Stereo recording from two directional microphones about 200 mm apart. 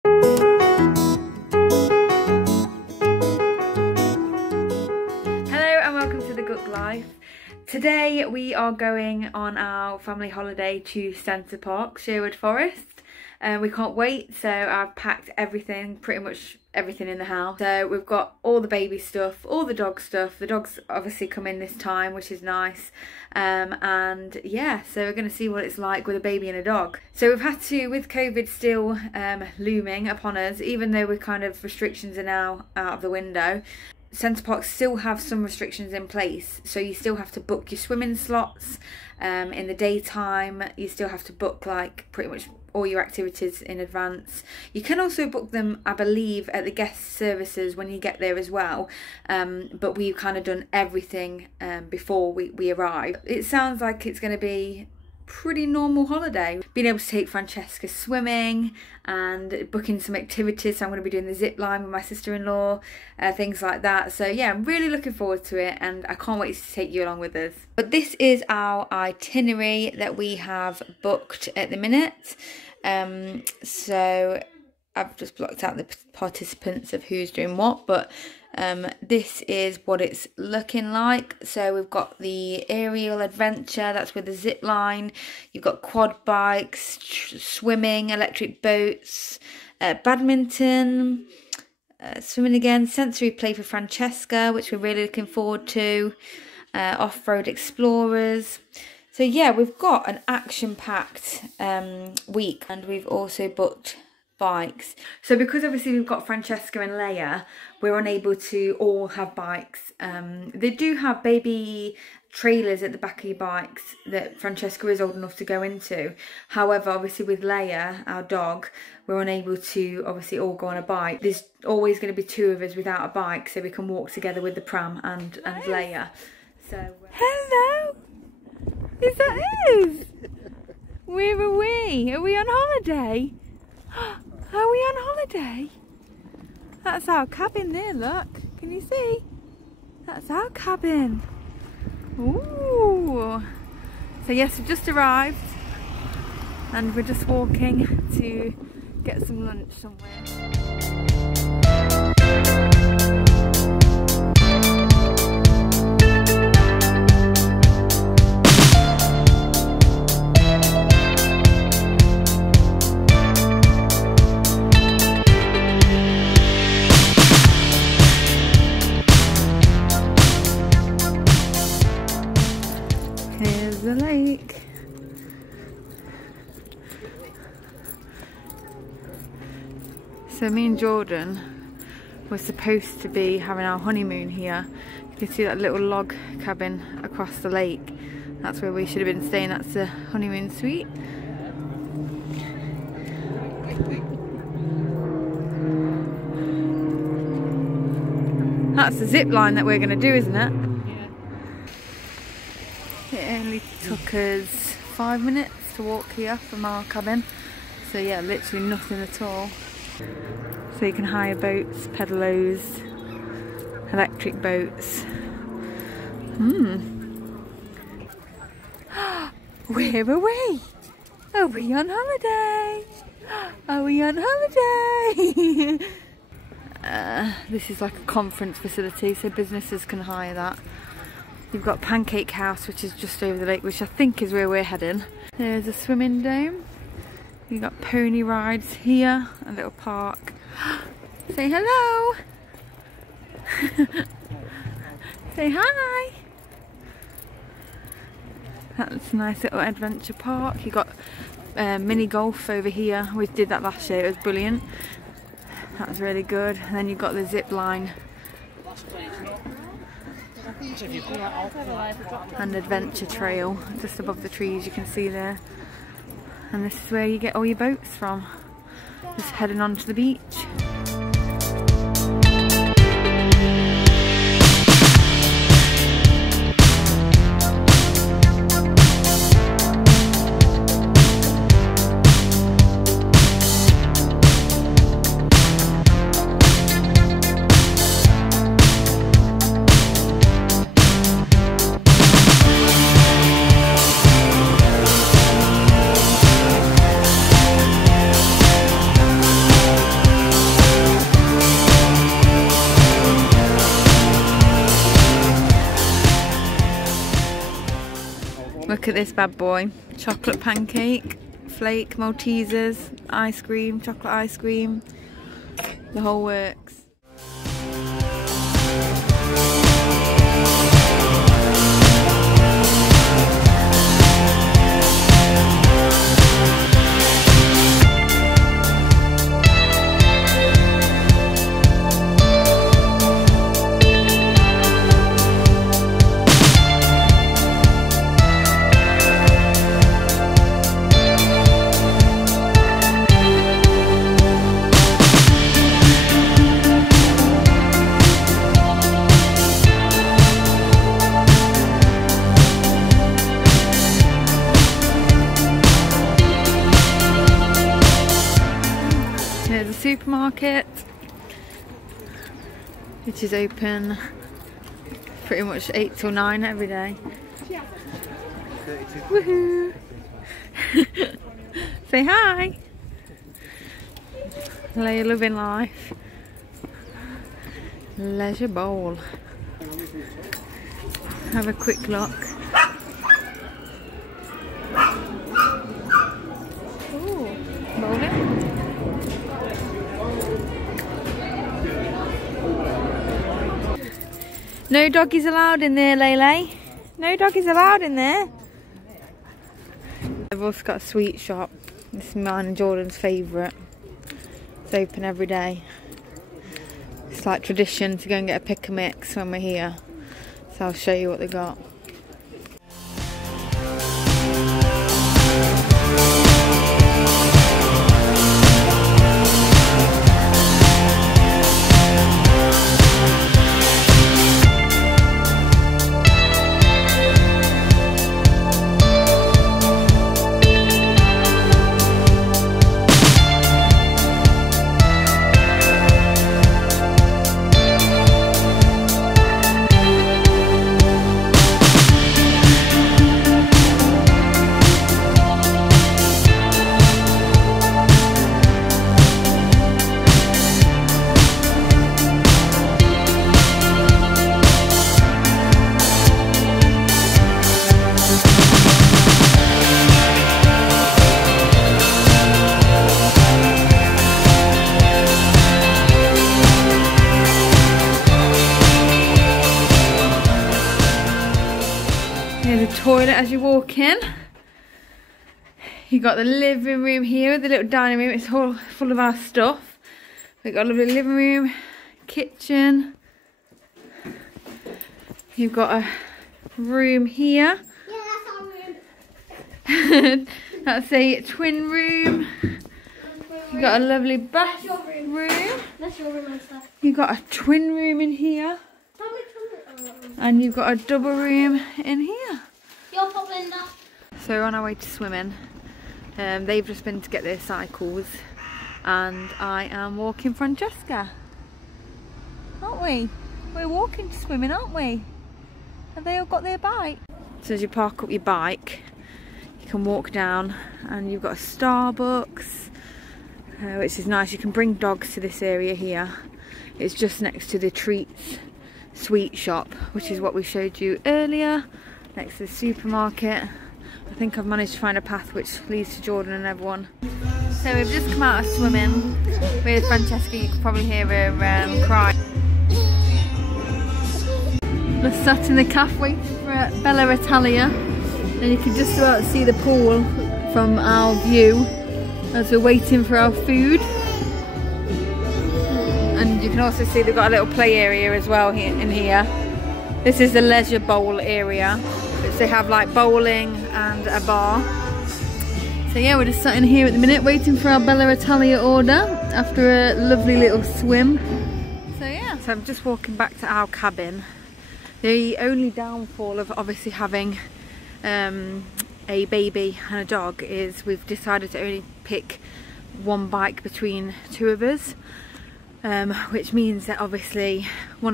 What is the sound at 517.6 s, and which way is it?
Speech, centre (ahead or behind).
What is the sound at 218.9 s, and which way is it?
Crow, 10° right (ahead or behind).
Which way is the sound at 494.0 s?
10° left (ahead or behind).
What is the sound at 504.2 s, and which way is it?
Speech, centre (ahead or behind).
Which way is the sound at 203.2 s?
10° right (ahead or behind).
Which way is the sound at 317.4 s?
Centre (ahead or behind).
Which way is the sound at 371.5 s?
20° right (ahead or behind).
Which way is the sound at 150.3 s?
Centre (ahead or behind).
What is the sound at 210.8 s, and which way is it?
Speech, 10° right (ahead or behind).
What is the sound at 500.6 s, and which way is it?
Speech, centre (ahead or behind).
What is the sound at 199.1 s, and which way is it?
Speech, 10° right (ahead or behind).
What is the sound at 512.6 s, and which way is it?
Speech, 15° left (ahead or behind).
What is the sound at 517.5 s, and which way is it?
Speech, centre (ahead or behind).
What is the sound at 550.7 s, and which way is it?
Speech, centre (ahead or behind).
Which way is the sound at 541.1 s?
Centre (ahead or behind).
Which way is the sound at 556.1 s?
Centre (ahead or behind).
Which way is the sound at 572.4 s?
10° right (ahead or behind).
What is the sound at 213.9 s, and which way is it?
A woman's voice, 10° right (ahead or behind).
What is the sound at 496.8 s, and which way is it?
Speech, 10° right (ahead or behind).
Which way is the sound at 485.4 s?
5° right (ahead or behind).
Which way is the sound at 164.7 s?
Centre (ahead or behind).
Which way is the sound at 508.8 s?
5° right (ahead or behind).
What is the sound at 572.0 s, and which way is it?
Music, centre (ahead or behind).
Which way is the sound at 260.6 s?
50° right (ahead or behind).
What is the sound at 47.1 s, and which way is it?
Speech, centre (ahead or behind).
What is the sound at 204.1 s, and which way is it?
A woman's voice, 10° right (ahead or behind).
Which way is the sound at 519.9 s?
Centre (ahead or behind).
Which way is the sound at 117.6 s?
5° right (ahead or behind).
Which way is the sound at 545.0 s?
10° right (ahead or behind).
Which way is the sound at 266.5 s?
10° right (ahead or behind).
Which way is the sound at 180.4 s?
5° right (ahead or behind).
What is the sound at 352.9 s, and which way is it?
Music, centre (ahead or behind).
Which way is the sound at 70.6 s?
Centre (ahead or behind).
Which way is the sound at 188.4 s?
Centre (ahead or behind).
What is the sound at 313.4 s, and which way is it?
Speech, 15° left (ahead or behind).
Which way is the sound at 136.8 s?
10° left (ahead or behind).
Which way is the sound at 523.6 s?
10° right (ahead or behind).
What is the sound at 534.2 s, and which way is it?
Speech, 25° right (ahead or behind).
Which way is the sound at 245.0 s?
5° right (ahead or behind).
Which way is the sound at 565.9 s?
5° left (ahead or behind).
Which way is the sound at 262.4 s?
5° right (ahead or behind).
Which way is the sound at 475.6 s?
5° left (ahead or behind).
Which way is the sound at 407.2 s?
Centre (ahead or behind).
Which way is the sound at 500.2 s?
25° right (ahead or behind).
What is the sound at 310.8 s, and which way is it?
Speech, 5° left (ahead or behind).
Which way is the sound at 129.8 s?
30° left (ahead or behind).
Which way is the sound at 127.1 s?
10° left (ahead or behind).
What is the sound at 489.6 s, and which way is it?
Speech, centre (ahead or behind).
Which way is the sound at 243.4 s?
5° right (ahead or behind).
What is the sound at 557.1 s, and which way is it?
Speech, 5° right (ahead or behind).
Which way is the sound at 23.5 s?
5° right (ahead or behind).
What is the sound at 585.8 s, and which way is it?
Speech, 10° right (ahead or behind).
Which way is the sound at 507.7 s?
20° left (ahead or behind).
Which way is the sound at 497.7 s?
25° right (ahead or behind).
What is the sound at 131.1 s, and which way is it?
Speech, 5° left (ahead or behind).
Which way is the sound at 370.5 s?
10° right (ahead or behind).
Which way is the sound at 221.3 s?
15° right (ahead or behind).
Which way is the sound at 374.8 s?
Centre (ahead or behind).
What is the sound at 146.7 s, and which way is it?
Speech, 10° left (ahead or behind).